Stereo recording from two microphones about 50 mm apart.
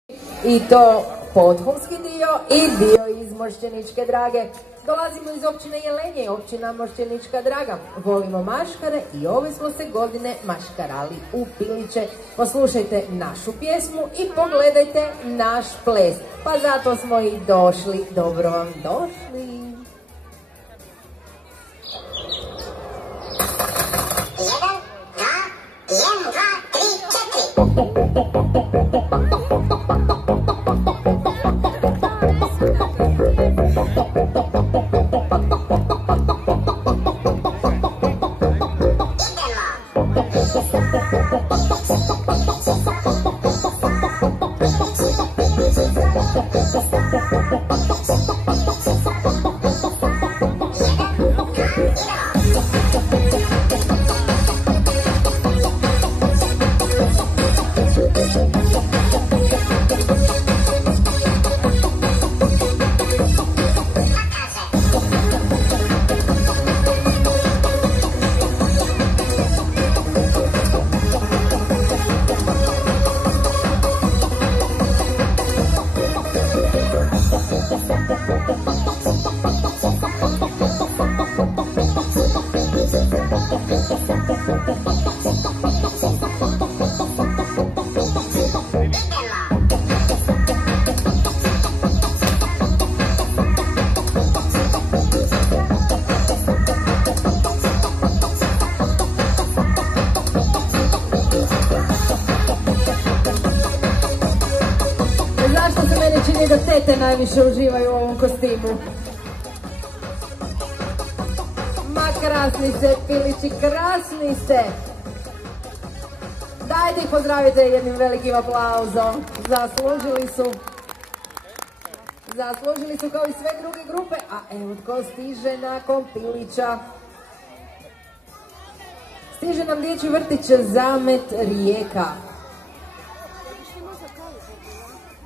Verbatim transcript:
I to Podhovski dio i dio iz Mošćeničke Drage. Dolazimo iz općine Jelenje, općina Mošćenička Draga. Volimo maškare i ove smo se godine maškarali u Piliće. Poslušajte našu pjesmu i pogledajte naš ples. Pa zato smo i došli. Dobro vam došli. Zašto se meni čini da tete najviše uživaju u ovom kostimu? Ma krasni ste, Pilići, krasni ste! Dajte ih pozdravite jednim velikim aplauzom. Zaslužili su. Zaslužili su kao i sve druge grupe. A evo tko stiže nakon Pilića. Stiže nam dječji vrtić Zamet Rijeka.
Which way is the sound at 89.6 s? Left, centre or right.
Left.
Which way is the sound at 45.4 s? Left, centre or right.
Left.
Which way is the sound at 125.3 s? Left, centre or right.
Left.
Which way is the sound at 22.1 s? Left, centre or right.
Left.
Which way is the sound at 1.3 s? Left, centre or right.
Left.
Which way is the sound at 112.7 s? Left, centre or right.
Left.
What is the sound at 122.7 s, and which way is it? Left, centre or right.
A woman's voice, left.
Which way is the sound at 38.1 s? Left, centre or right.
Left.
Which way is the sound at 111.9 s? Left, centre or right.
Left.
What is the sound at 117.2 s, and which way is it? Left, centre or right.
A woman's voice, left.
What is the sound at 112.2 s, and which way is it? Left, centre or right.
Music, left.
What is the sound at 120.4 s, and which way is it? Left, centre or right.
Speech, right.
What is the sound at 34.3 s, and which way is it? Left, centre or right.
Music, left.